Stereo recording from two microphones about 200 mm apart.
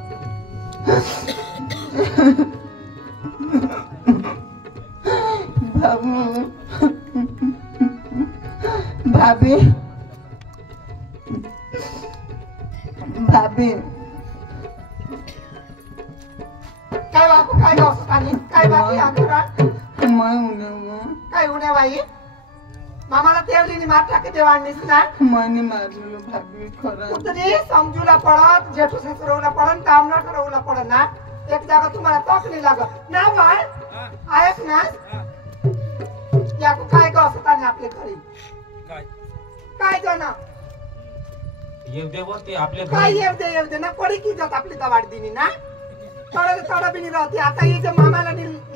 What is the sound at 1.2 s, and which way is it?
Music, 60° left (ahead or behind).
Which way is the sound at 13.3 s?
45° right (ahead or behind).